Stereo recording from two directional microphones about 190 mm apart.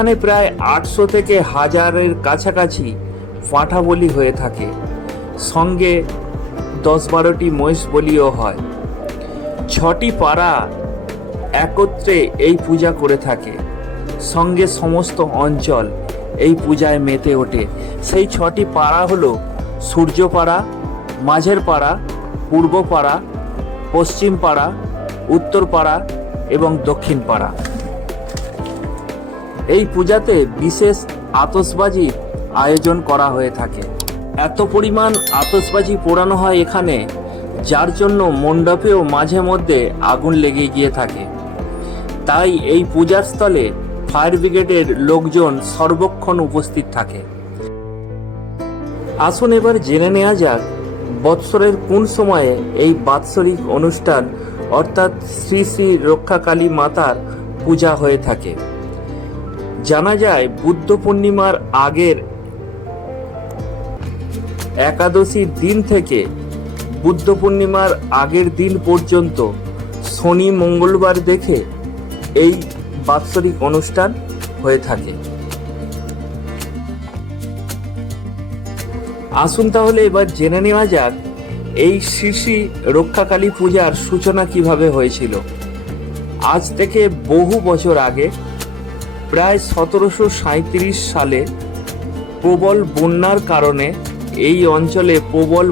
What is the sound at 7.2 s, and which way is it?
A man's voice, 25° left (ahead or behind).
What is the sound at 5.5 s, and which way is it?
A man's voice, 25° left (ahead or behind).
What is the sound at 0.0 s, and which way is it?
A man's voice, 30° left (ahead or behind).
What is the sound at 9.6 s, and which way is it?
A man's voice, 25° left (ahead or behind).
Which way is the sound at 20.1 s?
25° left (ahead or behind).